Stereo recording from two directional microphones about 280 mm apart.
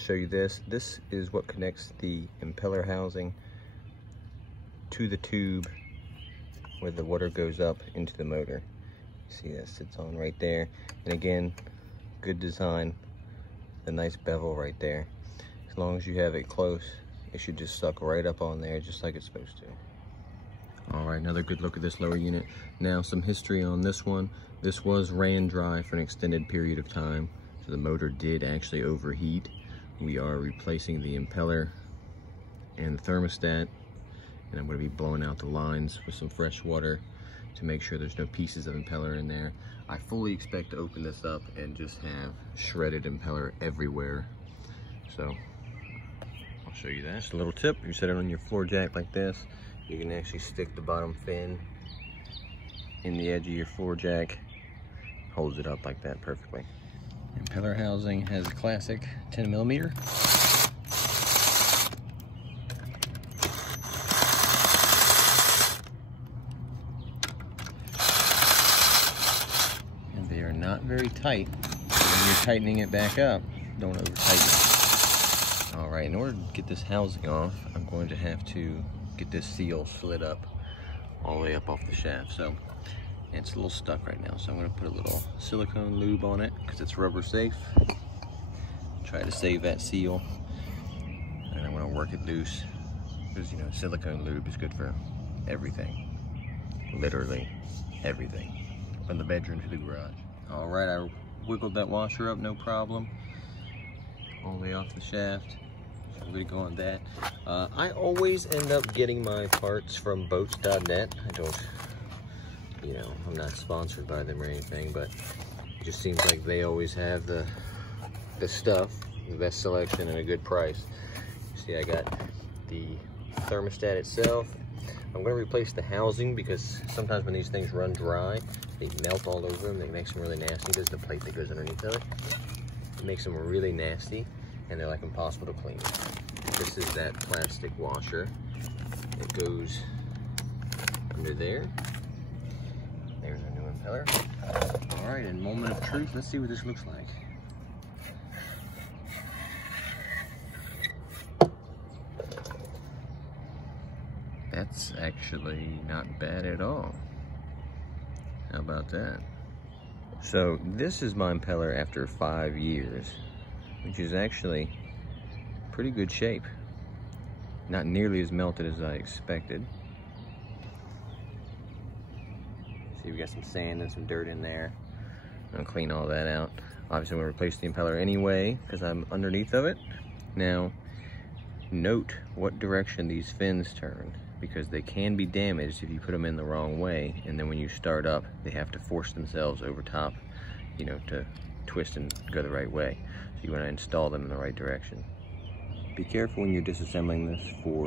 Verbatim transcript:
Show you this. This is what connects the impeller housing to the tube where the water goes up into the motor. You see that sits on right there. And again, good design, the nice bevel right there. As long as you have it close, it should just suck right up on there just like it's supposed to. All right, another good look at this lower unit. Now some history on this one. This was ran dry for an extended period of time, so the motor did actually overheat. We are replacing the impeller and the thermostat, and I'm going to be blowing out the lines with some fresh water to make sure there's no pieces of impeller in there. I fully expect to open this up and just have shredded impeller everywhere. So I'll show you that. Just a little tip, you set it on your floor jack like this, you can actually stick the bottom fin in the edge of your floor jack, holds it up like that perfectly. Impeller housing has a classic ten millimeter. And they are not very tight. When you're tightening it back up, don't over tighten it. All right, in order to get this housing off, I'm going to have to get this seal slid up all the way up off the shaft. So it's a little stuck right now, so I'm going to put a little silicone lube on it because it's rubber safe. Try to save that seal, and I'm going to work it loose because, you know, silicone lube is good for everything, literally everything, from the bedroom to the garage. All right, I wiggled that washer up, no problem, all the way off the shaft. I'm going to go on that. Uh, I always end up getting my parts from boats dot net. I don't. You know, I'm not sponsored by them or anything, but it just seems like they always have the the stuff, the best selection, and a good price. See, I got the thermostat itself. I'm going to replace the housing because sometimes when these things run dry, they melt all over them. They make them really nasty. There's the plate that goes underneath of it. It makes them really nasty, and they're like impossible to clean. This is that plastic washer. It goes under there. There's our new impeller. All right, and moment of truth. Let's see what this looks like. That's actually not bad at all. How about that? So this is my impeller after five years, which is actually pretty good shape. Not nearly as melted as I expected. See, we got some sand and some dirt in there. I'm gonna clean all that out. Obviously, I'm gonna replace the impeller anyway because I'm underneath of it. Now, note what direction these fins turn because they can be damaged if you put them in the wrong way. And then when you start up, they have to force themselves over top, you know, to twist and go the right way. So you wanna install them in the right direction. Be careful when you're disassembling this for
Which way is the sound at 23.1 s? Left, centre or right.
Centre.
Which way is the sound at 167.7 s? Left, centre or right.
Centre.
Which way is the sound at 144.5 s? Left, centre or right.
Centre.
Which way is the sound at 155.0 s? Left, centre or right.
Centre.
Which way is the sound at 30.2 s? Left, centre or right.
Centre.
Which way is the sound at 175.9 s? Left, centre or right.
Centre.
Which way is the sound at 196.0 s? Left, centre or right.
Centre.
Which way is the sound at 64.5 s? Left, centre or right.
Right.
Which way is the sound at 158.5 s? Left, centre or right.
Centre.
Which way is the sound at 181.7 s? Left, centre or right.
Centre.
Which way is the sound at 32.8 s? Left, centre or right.
Centre.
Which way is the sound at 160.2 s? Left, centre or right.
Centre.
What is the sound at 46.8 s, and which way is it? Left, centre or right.
Speech, centre.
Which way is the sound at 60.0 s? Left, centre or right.
Right.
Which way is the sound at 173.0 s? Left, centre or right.
Centre.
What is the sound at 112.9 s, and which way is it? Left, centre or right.
Speech, centre.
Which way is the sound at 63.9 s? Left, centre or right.
Centre.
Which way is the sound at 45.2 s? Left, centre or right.
Centre.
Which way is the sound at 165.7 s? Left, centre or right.
Centre.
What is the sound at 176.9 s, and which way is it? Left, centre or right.
Speech, centre.